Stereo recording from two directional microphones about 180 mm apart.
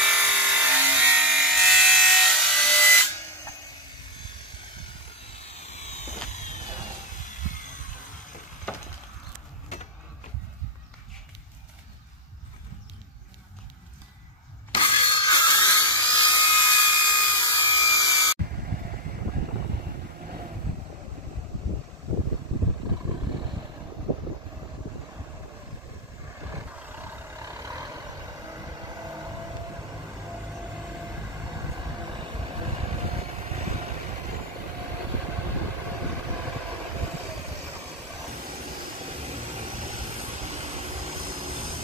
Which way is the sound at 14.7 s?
30° left (ahead or behind).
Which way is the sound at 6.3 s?
45° left (ahead or behind).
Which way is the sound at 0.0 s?
5° right (ahead or behind).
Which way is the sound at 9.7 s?
40° left (ahead or behind).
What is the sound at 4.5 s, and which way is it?
Vehicle, 30° left (ahead or behind).